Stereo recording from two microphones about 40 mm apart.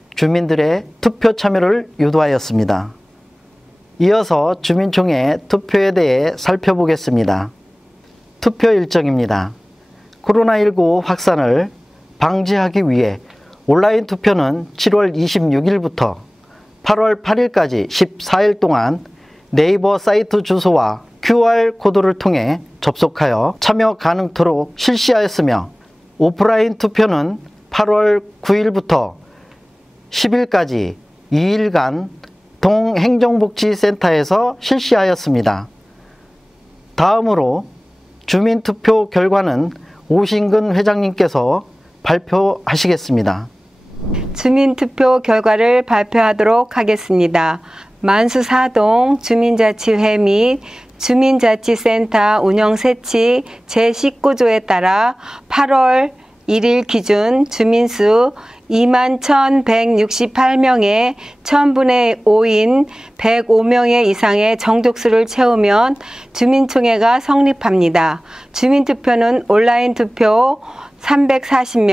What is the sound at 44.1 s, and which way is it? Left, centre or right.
Speech, centre.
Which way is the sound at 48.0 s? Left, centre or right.
Centre.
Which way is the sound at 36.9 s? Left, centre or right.
Centre.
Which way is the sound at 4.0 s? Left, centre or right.
Centre.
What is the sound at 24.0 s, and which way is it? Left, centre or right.
Speech, centre.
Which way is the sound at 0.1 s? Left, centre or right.
Centre.